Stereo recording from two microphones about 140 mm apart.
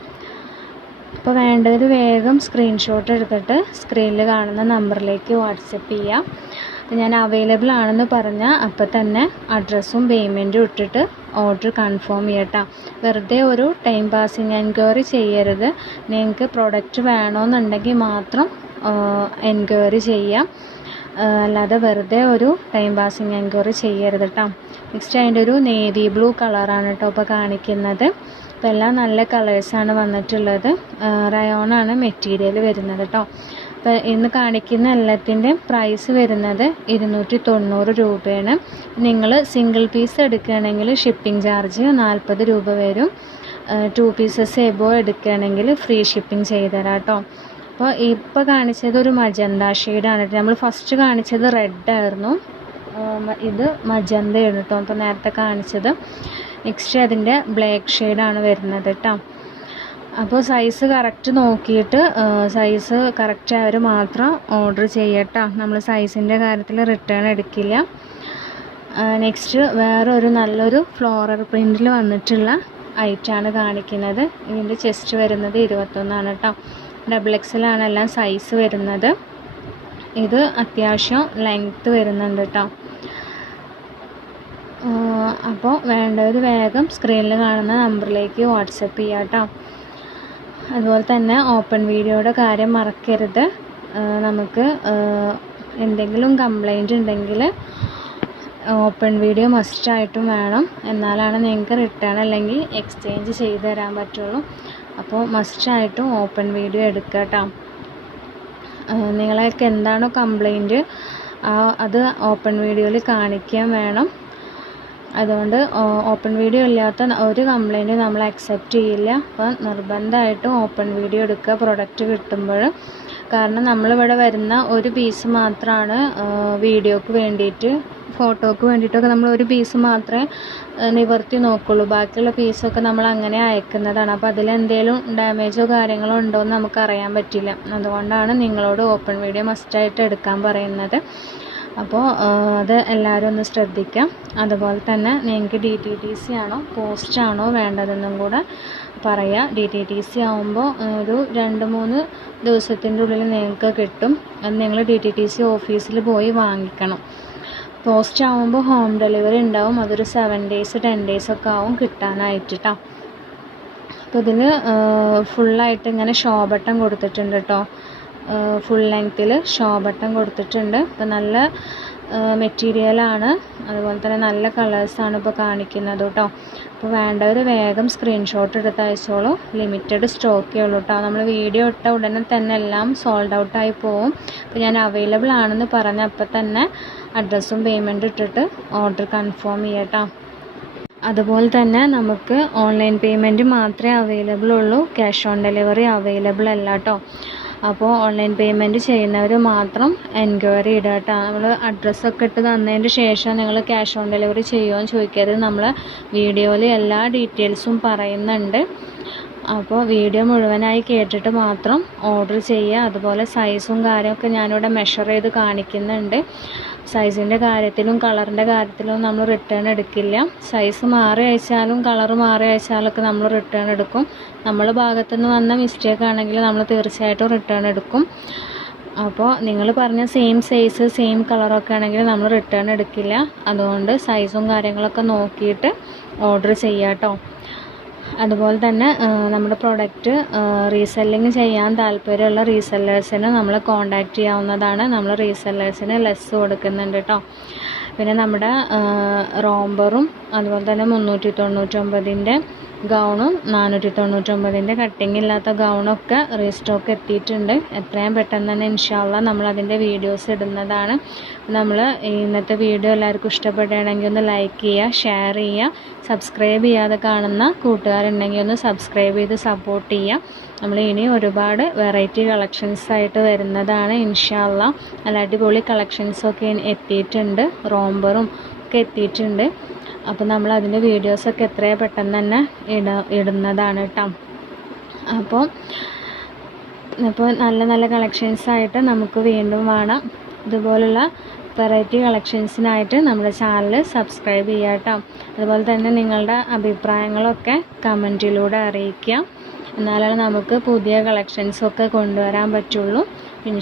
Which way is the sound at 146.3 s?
35° right (ahead or behind).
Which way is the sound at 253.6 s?
45° right (ahead or behind).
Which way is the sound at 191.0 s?
50° right (ahead or behind).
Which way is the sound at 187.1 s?
35° right (ahead or behind).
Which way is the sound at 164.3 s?
45° right (ahead or behind).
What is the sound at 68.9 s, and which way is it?
A woman's voice, 50° right (ahead or behind).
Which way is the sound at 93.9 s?
50° right (ahead or behind).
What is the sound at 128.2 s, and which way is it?
A woman's voice, 90° right.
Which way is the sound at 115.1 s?
45° right (ahead or behind).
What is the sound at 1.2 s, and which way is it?
Speech, 45° right (ahead or behind).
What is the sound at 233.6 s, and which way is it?
A woman's voice, 45° right (ahead or behind).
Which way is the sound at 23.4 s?
50° right (ahead or behind).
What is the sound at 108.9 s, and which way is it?
A woman's voice, 50° right (ahead or behind).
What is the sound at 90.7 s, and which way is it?
A woman's voice, 50° right (ahead or behind).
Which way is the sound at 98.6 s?
50° right (ahead or behind).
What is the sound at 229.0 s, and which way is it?
A woman's voice, 45° right (ahead or behind).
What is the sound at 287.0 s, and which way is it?
A woman's voice, 45° right (ahead or behind).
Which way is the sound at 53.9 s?
40° right (ahead or behind).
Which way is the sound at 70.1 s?
50° right (ahead or behind).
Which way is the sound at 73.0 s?
50° right (ahead or behind).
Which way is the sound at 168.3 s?
55° right (ahead or behind).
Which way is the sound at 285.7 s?
45° right (ahead or behind).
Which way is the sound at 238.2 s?
45° right (ahead or behind).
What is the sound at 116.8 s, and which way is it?
A woman's voice, 45° right (ahead or behind).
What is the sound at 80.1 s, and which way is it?
A woman's voice, 50° right (ahead or behind).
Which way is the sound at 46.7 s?
50° right (ahead or behind).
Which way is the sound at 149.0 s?
40° right (ahead or behind).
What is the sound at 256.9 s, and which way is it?
Speech, 40° right (ahead or behind).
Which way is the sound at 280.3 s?
40° right (ahead or behind).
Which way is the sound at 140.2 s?
50° right (ahead or behind).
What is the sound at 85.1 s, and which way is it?
A woman's voice, 35° right (ahead or behind).